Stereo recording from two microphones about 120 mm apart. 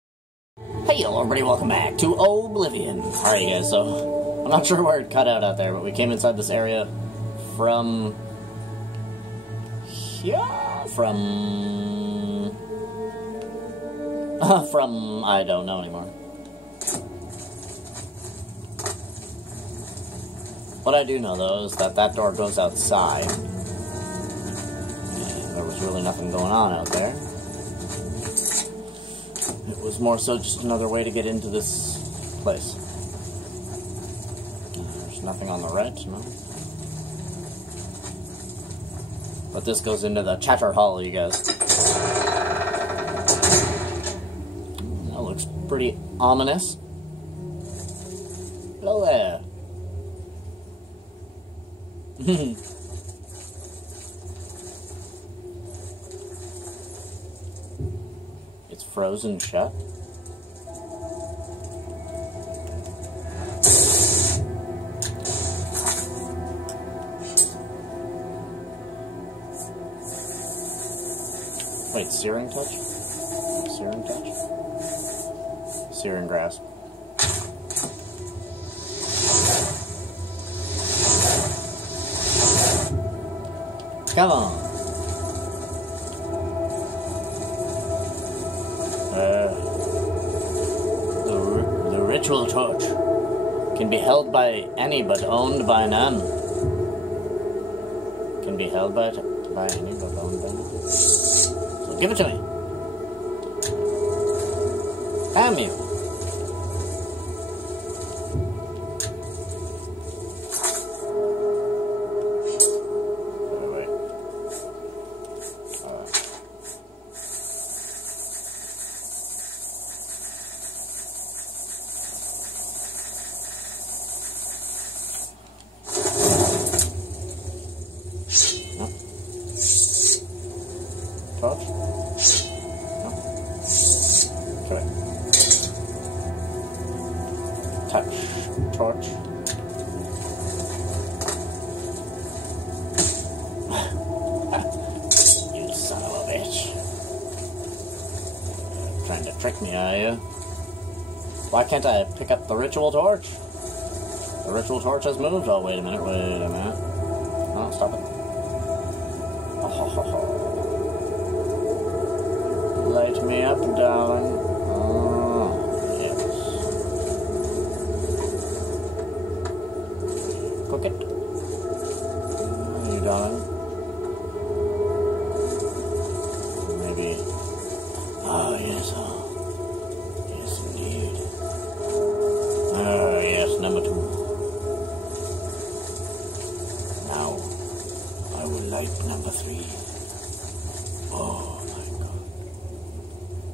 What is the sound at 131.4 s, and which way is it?
Speech, 50° right (ahead or behind).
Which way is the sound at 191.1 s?
50° right (ahead or behind).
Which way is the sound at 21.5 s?
50° right (ahead or behind).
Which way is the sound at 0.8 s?
45° right (ahead or behind).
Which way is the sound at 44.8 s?
50° right (ahead or behind).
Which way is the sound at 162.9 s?
50° right (ahead or behind).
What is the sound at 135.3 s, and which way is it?
Dishes, 15° left (ahead or behind).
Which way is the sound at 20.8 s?
50° right (ahead or behind).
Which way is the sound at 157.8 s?
55° right (ahead or behind).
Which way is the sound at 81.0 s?
15° left (ahead or behind).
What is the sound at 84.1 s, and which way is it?
Speech, 50° right (ahead or behind).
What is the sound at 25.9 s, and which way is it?
Speech, 50° right (ahead or behind).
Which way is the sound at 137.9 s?
50° right (ahead or behind).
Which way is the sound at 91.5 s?
45° right (ahead or behind).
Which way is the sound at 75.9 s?
50° right (ahead or behind).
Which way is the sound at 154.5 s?
50° right (ahead or behind).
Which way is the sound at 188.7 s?
55° right (ahead or behind).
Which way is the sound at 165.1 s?
50° right (ahead or behind).